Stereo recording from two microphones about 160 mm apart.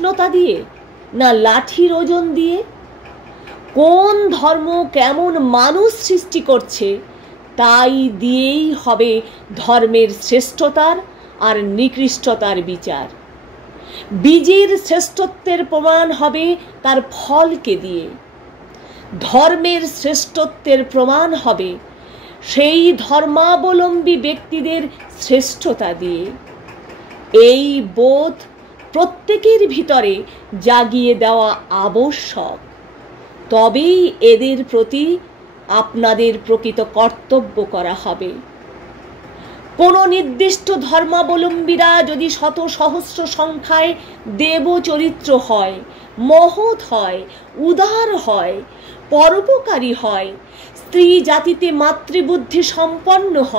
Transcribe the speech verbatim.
তীক্ষ্ণতা দিয়ে না লাঠির ওজন দিয়ে? কোন ধর্ম কেমন মানুষ সৃষ্টি করছে তাই দিয়েই হবে ধর্মের শ্রেষ্ঠতার আর নিকৃষ্টতার বিচার। বীজের শ্রেষ্ঠত্বের প্রমাণ হবে তার ফলকে দিয়ে। ধর্মের শ্রেষ্ঠত্বের প্রমাণ হবে সেই ধর্মাবলম্বী ব্যক্তিদের শ্রেষ্ঠতা দিয়ে। এই বোধ প্রত্যেকের ভিতরে জাগিয়ে দেওয়া আবশ্যক, তবেই এদের প্রতি আপনাদের প্রকৃত কর্তব্য করা হবে। কোনো নির্দিষ্ট ধর্মাবলম্বীরা যদি শত সহস্র সংখ্যায় দেবচরিত্র হয়, মহৎ হয়, উদার হয়, পরোপকারী হয়, স্ত্রী জাতিতে মাতৃবুদ্ধি সম্পন্ন হয়,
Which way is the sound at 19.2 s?
35° right (ahead or behind).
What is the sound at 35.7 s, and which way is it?
A woman's voice, 40° right (ahead or behind).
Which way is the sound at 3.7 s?
30° right (ahead or behind).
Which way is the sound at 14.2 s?
35° right (ahead or behind).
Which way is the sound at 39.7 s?
35° right (ahead or behind).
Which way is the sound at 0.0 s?
35° right (ahead or behind).